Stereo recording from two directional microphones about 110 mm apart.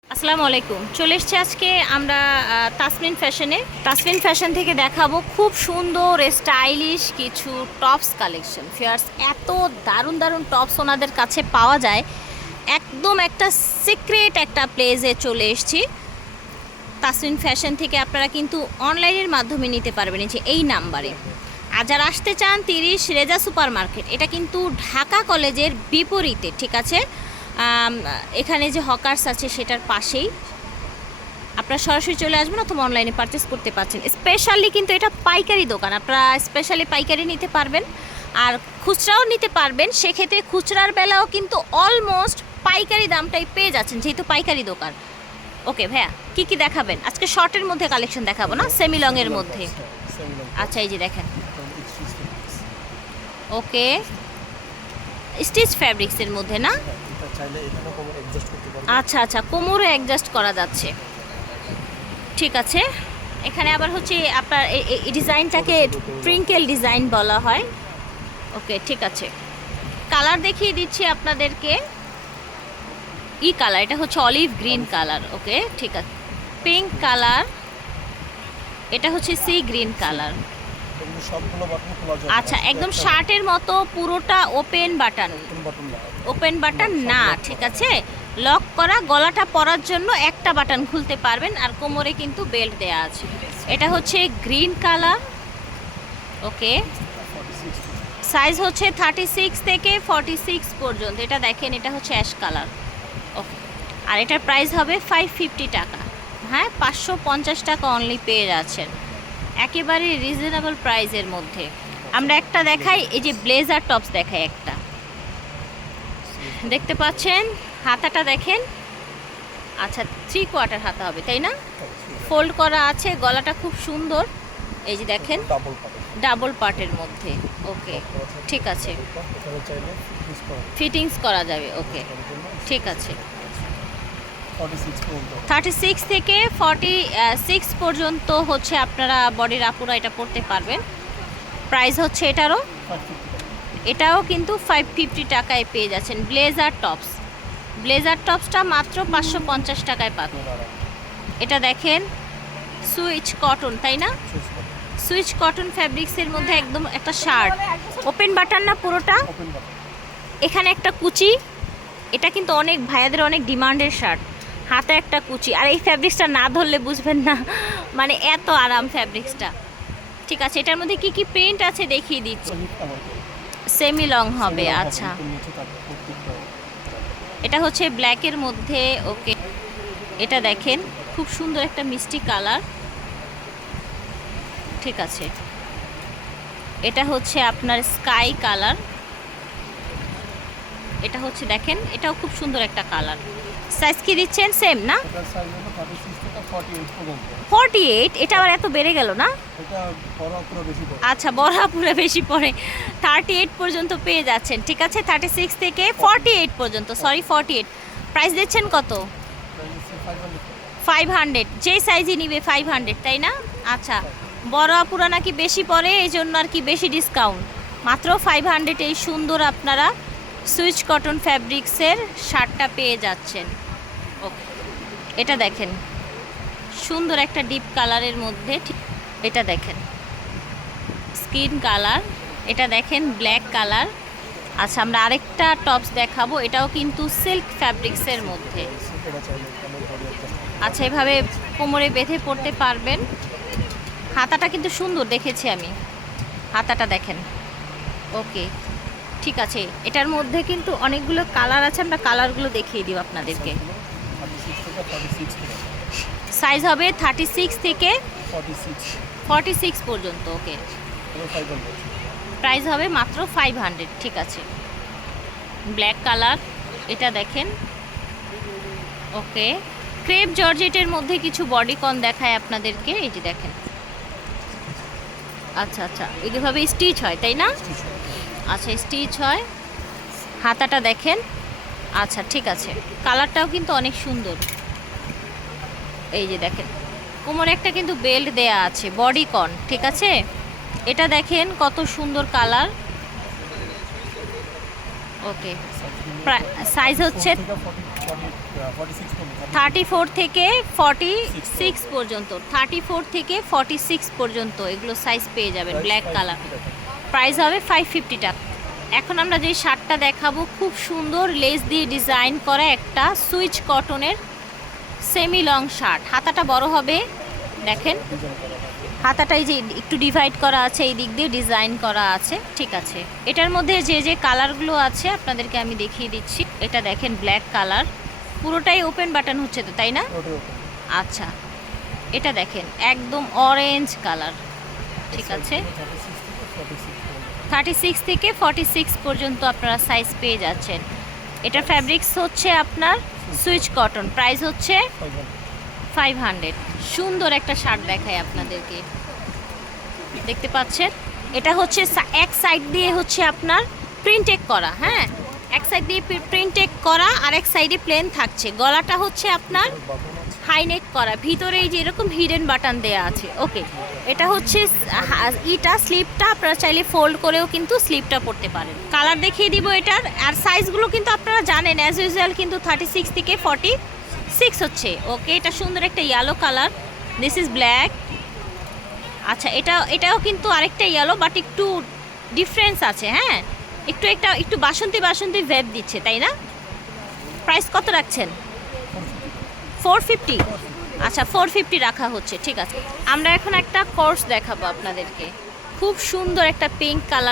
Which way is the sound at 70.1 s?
5° left (ahead or behind).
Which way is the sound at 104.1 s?
Centre (ahead or behind).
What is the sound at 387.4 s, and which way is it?
Speech, 5° right (ahead or behind).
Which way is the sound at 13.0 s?
10° left (ahead or behind).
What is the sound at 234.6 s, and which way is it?
A woman's voice, 10° right (ahead or behind).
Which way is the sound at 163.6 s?
20° right (ahead or behind).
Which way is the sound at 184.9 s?
Centre (ahead or behind).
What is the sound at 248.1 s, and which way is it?
A woman's voice, centre (ahead or behind).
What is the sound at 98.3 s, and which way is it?
Speech, 5° right (ahead or behind).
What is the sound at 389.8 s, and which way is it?
Speech, 15° right (ahead or behind).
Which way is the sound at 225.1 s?
5° right (ahead or behind).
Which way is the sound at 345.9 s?
10° right (ahead or behind).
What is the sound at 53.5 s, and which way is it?
Speech, centre (ahead or behind).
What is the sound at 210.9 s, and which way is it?
A woman's voice, centre (ahead or behind).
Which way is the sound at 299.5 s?
10° right (ahead or behind).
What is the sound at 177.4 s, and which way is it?
Speech, centre (ahead or behind).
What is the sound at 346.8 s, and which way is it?
Speech, 5° left (ahead or behind).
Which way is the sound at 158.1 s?
15° right (ahead or behind).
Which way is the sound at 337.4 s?
5° right (ahead or behind).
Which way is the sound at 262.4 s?
Centre (ahead or behind).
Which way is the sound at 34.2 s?
5° left (ahead or behind).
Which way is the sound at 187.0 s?
10° right (ahead or behind).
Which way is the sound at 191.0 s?
Centre (ahead or behind).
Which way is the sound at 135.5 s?
Centre (ahead or behind).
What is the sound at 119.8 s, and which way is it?
Speech, centre (ahead or behind).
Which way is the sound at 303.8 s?
5° right (ahead or behind).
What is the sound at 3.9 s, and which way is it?
Speech, 15° right (ahead or behind).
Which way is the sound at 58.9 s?
15° left (ahead or behind).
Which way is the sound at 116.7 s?
Centre (ahead or behind).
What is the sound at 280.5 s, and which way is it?
Speech, 10° right (ahead or behind).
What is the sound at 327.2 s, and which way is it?
Speech, 5° right (ahead or behind).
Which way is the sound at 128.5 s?
5° left (ahead or behind).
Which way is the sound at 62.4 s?
Centre (ahead or behind).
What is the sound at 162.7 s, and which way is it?
Speech, 20° right (ahead or behind).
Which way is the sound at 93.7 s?
Centre (ahead or behind).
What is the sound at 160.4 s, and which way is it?
Speech, 5° right (ahead or behind).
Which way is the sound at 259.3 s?
Centre (ahead or behind).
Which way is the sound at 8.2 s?
20° left (ahead or behind).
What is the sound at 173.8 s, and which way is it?
Speech, 5° right (ahead or behind).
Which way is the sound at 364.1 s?
20° right (ahead or behind).